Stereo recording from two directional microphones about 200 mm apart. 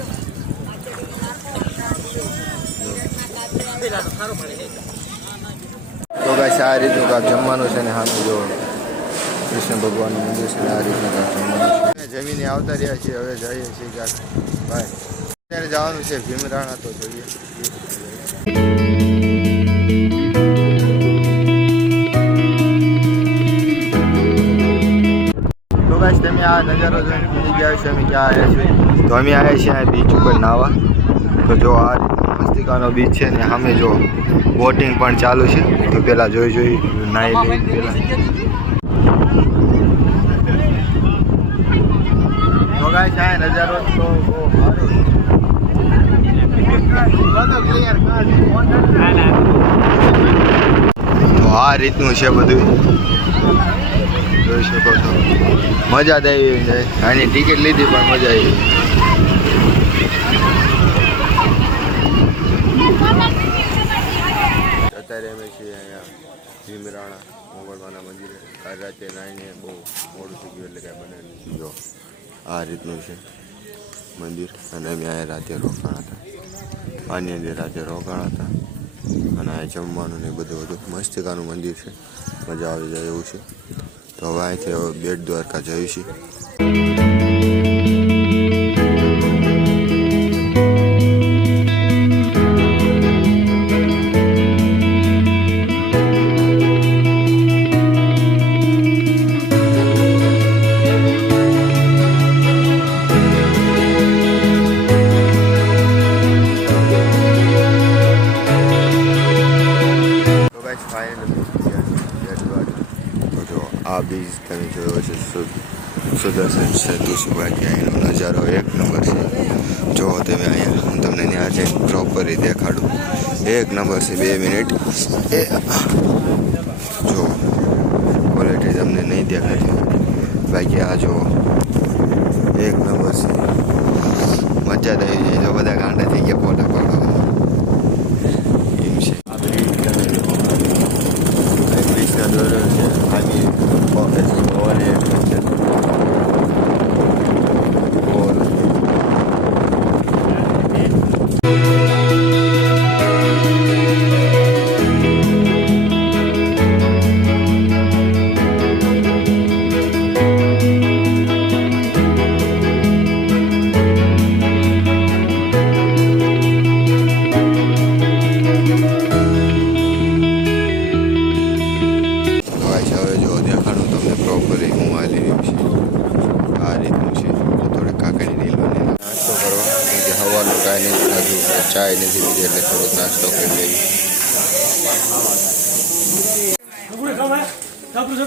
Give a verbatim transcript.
તો ગાઈસ આ રીતનું કાંક જમવાનું છે ને હાથું જો કૃષ્ણ ભગવાનનું મંદિર છે ને આ રીતનું કાંક જમવાનું છે. જમીને આવતા રહ્યા છીએ, હવે જઈએ છીએ કાંક ભાઈ અત્યારે જવાનું છે ભીમરાણા, તો જોઈએ. તો ગાઈસ તમે આ નજારો જોઈને ભૂલી ગયા છો અમે ક્યાં આવ્યા છીએ. તો અમે આવ્યા છીએ આ બીચ ઉપર નાવા. તો જો આ મસ્તિકાનો બીચ છે ને સામે જો બોટિંગ પણ ચાલુ છે. તો પેલા જોઈ જોઈ નાઈ લઈ પેલા. તો ગાઈસ આ નજારો તો બહુ સારો છે. તો આ રીતનું છે બધું, જોઈ શકો છો. મજા જ આવી જાય. આની ટિકિટ લીધી પણ મજા આવી. અત્યારે અમે છીએ અહીંયા ભીમરાણા મોગલમાના મંદિરે. આ રાતે નાઈને બહુ મોડું થઈ ગયું એટલે કાંઈ બનાવી જો આ રીતનું છે મંદિર. અને અમે અહીંયા રાતે રોકાણા હતા. આની અંદર રાતે રોકાણા હતા અને આ જમવાનું ને બધું બધું મસ્તિકાનું મંદિર છે. મજા આવી જાય એવું છે. તો હવે અહીંથી હવે બેટ દ્વારકા જઈશું. આ બીજ તમે જોયો છે સુદર્શન સેતુ સુભાઈ. અહીંનો નજારો એક નંબર છે. જો તમે અહીંયા હું તમને ત્યાં જઈને પ્રોપરલી દેખાડું. એક નંબર છે. બે મિનિટ એ જો ક્વોલિટી તમને નહીં દેખાતી બાકી આ જો એક નંબર છે. મજા જ આવી જાય. જો બધા ગાંડા થઈ ગયા ફોટા પાડવા એમ છે. આ બ્રિજ તમે જો બ્રિજના દોરો છે. આની ચાય નથી લીધી એટલે થોડોક નાસ્તો કરી લઈએ.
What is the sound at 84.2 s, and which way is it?
Speech, 30° right (ahead or behind).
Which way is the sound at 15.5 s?
5° left (ahead or behind).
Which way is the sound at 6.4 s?
5° right (ahead or behind).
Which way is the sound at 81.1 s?
20° right (ahead or behind).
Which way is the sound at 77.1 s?
5° right (ahead or behind).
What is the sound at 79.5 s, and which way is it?
Speech, 5° right (ahead or behind).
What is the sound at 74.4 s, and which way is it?
Speech, 20° right (ahead or behind).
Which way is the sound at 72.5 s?
25° right (ahead or behind).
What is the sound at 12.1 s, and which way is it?
Speech, centre (ahead or behind).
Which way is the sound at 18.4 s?
Centre (ahead or behind).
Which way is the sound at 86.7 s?
Centre (ahead or behind).